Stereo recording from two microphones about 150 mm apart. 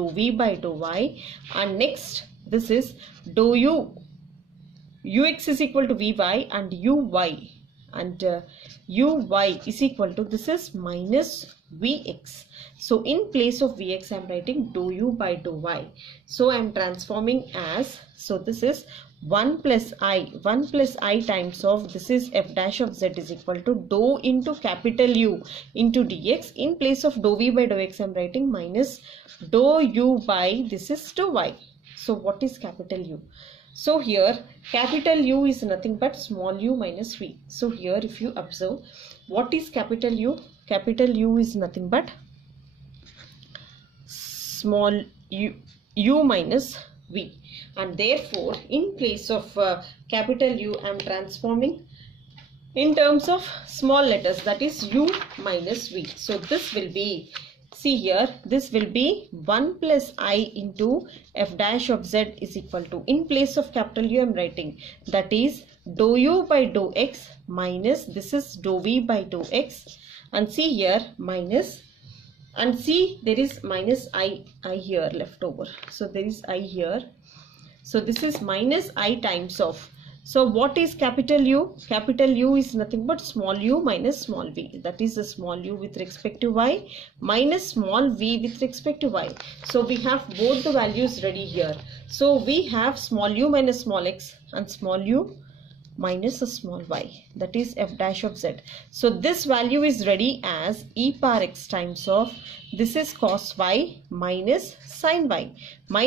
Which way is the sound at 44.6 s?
55° right (ahead or behind).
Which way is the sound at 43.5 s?
55° right (ahead or behind).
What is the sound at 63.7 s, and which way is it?
A woman's voice, 40° right (ahead or behind).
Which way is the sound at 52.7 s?
40° right (ahead or behind).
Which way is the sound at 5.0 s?
40° right (ahead or behind).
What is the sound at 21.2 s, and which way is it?
Speech, 45° right (ahead or behind).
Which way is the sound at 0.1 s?
45° right (ahead or behind).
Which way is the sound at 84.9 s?
45° right (ahead or behind).